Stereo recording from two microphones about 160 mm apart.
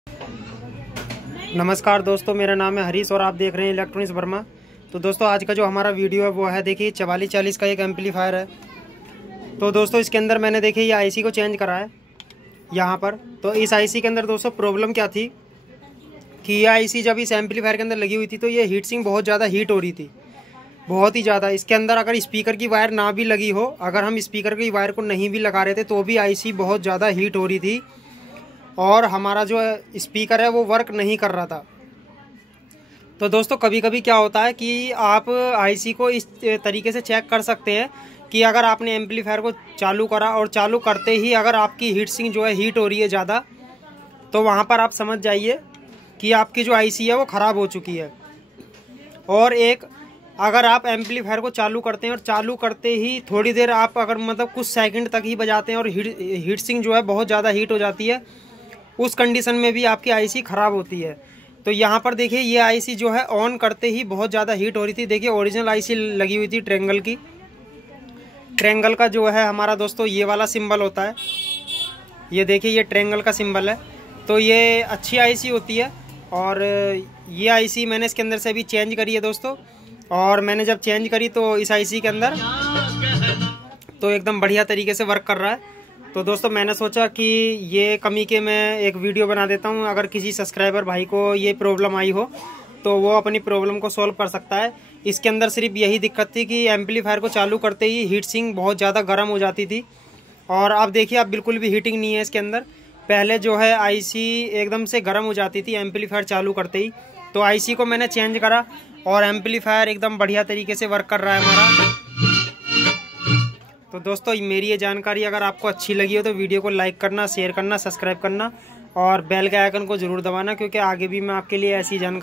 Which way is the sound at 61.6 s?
5° left (ahead or behind).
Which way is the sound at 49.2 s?
5° left (ahead or behind).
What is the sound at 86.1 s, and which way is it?
Speech, 10° left (ahead or behind).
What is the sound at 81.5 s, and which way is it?
Speech, centre (ahead or behind).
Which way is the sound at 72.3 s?
5° left (ahead or behind).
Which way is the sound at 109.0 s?
Centre (ahead or behind).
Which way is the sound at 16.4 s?
Centre (ahead or behind).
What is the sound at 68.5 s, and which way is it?
Speech, 5° left (ahead or behind).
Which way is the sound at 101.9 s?
5° left (ahead or behind).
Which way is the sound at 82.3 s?
30° left (ahead or behind).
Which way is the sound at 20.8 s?
Centre (ahead or behind).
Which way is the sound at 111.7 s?
30° left (ahead or behind).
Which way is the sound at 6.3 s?
Centre (ahead or behind).